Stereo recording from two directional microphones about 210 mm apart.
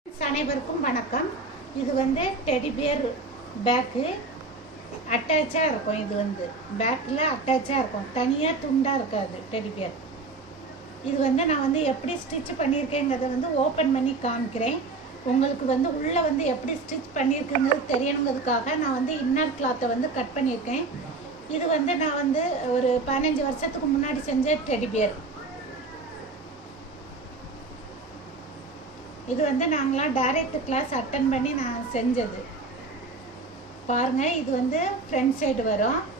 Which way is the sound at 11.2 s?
30° left (ahead or behind).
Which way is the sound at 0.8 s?
40° left (ahead or behind).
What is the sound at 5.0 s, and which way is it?
A woman's voice, 30° left (ahead or behind).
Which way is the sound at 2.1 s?
30° left (ahead or behind).